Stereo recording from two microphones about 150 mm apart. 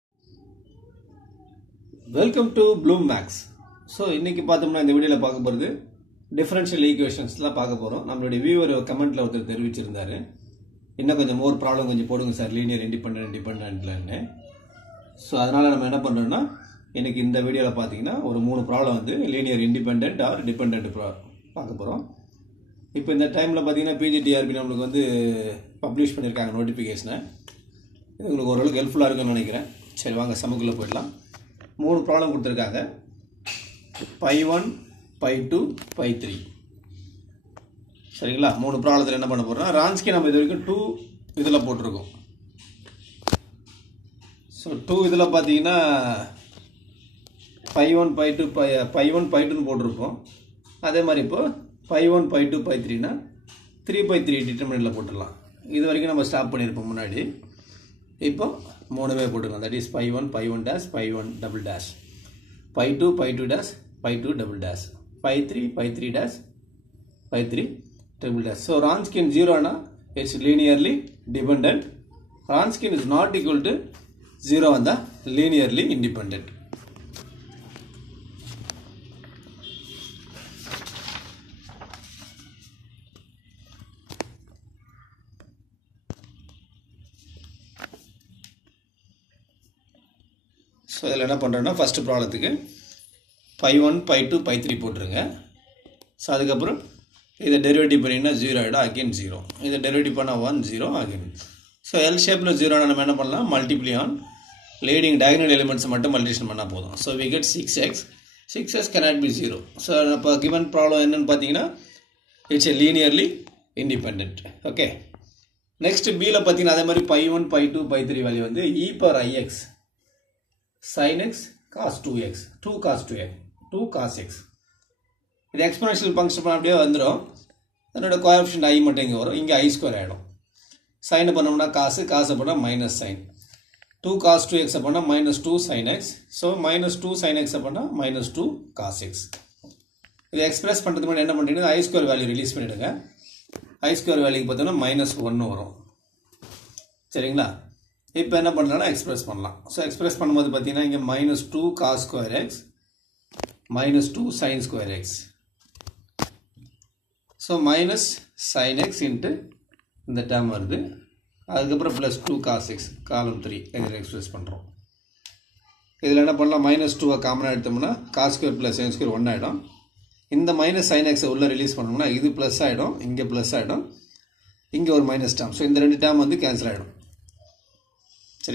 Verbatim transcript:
Welcome to Bloom Max. So இன்னைக்கு பார்த்தோம்னா இந்த வீடியோல பார்க்க போறது differential equationsலாம் பார்க்க போறோம். நம்மளுடைய வியூவர் கமெண்ட்ல ஒருத்தர் தெரிவிச்சிருந்தாரு. இன்னும் கொஞ்சம் more problem கொஞ்சம் போடுங்க சார் linear independent independentலன்னு. சோ அதனால நம்ம என்ன பண்றோம்னா இன்னைக்கு இந்த வீடியோல பாத்தீங்கன்னா ஒரு மூணு ப்ராப்ளம் வந்து linear independent or dependent பார்க்க போறோம். இப்போ இந்த டைம்ல பாத்தீங்கன்னா P G T R B நமக்கு வந்து பப்ளிஷ் பண்ணிருக்காங்க நோட்டிஃபிகேஷனை. இது உங்களுக்கு ஓரளவுக்கு ஹெல்ப்ஃபுல்லா இருக்கும்னு நினைக்கிறேன். சரி வாங்க சமக்குள்ள போய்டலாம். மூணு ப்ராப்ளம் கொடுத்திருக்காங்க. pi one, pi two, pi three. சரிங்களா? மூணு ப்ராப்ளத்துல என்ன பண்ண போறோம்னா ரான்ஸ்கி நம்ம இதுவரைக்கும் two இதல போட்டுருக்கோம். சோ two இதல பாத்தீங்கன்னா pi one, pi two, pi one, pi two னு போட்டுருப்போம். அதே மாதிரி இப்போ pi one, pi two, pi three னா three by three டிட்டர்மினன்ட்ல போட்டுறலாம். இது வரைக்கும் நம்ம ஸ்டாப் பண்ணிருப்போம் முன்னாடி. இப்போ மூணுமே போட்டுக்கலாம். That is pi one, pi one dash, pi one double dash, pi two, pi two dash, pi two double dash, pi three, pi three dash, pi three triple dash. So Wronskian zero na it's linearly dependent. Wronskian is not equal to zero and the linearly independent. So இதல என்ன பண்றோம்னா first ப்ராப்ளத்துக்கு pi one, pi two, pi three போட்டுருங்க. So அதுக்கு அப்புறம் இத derivative பண்ணினா zero ஆயிடும், again zero. இத டெரிவேட்டிவ் பண்ணா one, zero again. So L ஷேப்ல zero னா நம்ம என்ன பண்ணலாம்? Multiply on leading diagonal elements மட்டும் மல்டிப்ளிகேஷன் பண்ணா போதும். So we get six x. six x cannot be zero. So அப்ப given problem என்னன்னு பாத்தீங்கன்னா it's a linearly independent. Okay. Next B ல பாத்தீங்கன்னா அதே மாதிரி pi one, pi two, pi three value வந்து e power ix sin x cos two x, two cos two x, two cos x. இது exponential function பண்ண அப்படியே வந்துரும். அதோட கோஎஃபிஷியன்ட் i மட்டும் இங்க வரும். இங்க i ஸ்கொயர் ஆயிடும். sin பண்ணோம்னா cos, cos பண்ணா minus sin. two cos two x பண்ணா minus two sin x. So minus two sin x பண்ணா minus two cos x. இத எக்ஸ்பிரஸ் பண்றதுக்கு முன்னாடி என்ன பண்றீங்க? i ஸ்கொயர் வேல்யூ ரிலீஸ் பண்ணிடுங்க. i ஸ்கொயர் வேல்யூக்கு பார்த்தோம்னா minus one வரும். சரிங்களா? இப்போ என்ன பண்ணலாம்னா எக்ஸ்பிரஸ் பண்ணலாம். சோ எக்ஸ்பிரஸ் பண்ணும்போது பாத்தீங்கன்னா இங்க minus two cos square x minus two sin square x. So minus sin x into இந்த டேர்ம் வருது. அதுக்கு அப்புறம் plus two cos x column three இத எக்ஸ்பிரஸ் பண்றோம். இதல என்ன பண்ணலாம்? minus two காமனா எடுத்தோம்னா cos square plus sin square one ஆயிடும். இந்த minus sin x உள்ள ரிலீஸ் பண்ணோம்னா இது plus ஆயிடும், இங்க plus ஆயிடும். இங்க ஒரு minus டேர்ம். சோ இந்த ரெண்டு டேர்ம் வந்து கேன்சல் ஆயிடும்.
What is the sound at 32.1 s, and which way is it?
A man's voice, 60° right (ahead or behind).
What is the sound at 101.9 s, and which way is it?
A man's voice, 55° right (ahead or behind).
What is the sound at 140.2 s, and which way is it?
A man's voice, 45° right (ahead or behind).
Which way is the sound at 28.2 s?
50° right (ahead or behind).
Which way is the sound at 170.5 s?
55° right (ahead or behind).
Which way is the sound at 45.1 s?
45° right (ahead or behind).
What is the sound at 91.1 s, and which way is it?
A man's voice, 45° right (ahead or behind).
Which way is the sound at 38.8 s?
40° right (ahead or behind).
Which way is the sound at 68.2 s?
50° right (ahead or behind).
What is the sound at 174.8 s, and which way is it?
A man's voice, 50° right (ahead or behind).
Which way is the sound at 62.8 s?
50° right (ahead or behind).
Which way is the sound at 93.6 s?
50° right (ahead or behind).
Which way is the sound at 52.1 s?
55° right (ahead or behind).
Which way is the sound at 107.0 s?
45° right (ahead or behind).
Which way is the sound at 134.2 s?
40° right (ahead or behind).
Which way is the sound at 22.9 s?
50° right (ahead or behind).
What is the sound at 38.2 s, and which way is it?
A man's voice, 55° right (ahead or behind).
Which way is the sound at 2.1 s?
55° right (ahead or behind).